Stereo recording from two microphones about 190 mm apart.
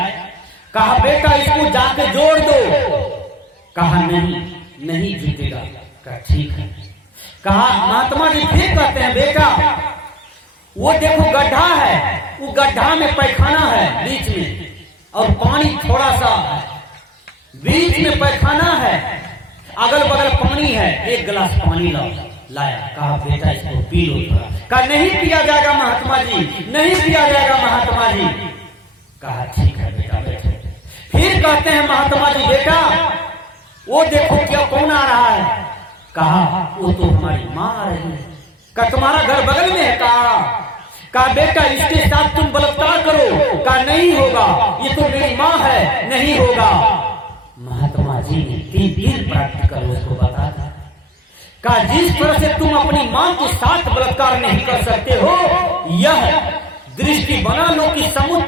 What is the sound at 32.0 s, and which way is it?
A woman's voice, 25° left (ahead or behind).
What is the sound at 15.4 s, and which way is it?
Speech, 10° left (ahead or behind).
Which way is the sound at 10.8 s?
10° left (ahead or behind).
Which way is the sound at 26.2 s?
25° left (ahead or behind).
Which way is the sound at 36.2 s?
25° left (ahead or behind).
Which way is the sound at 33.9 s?
10° left (ahead or behind).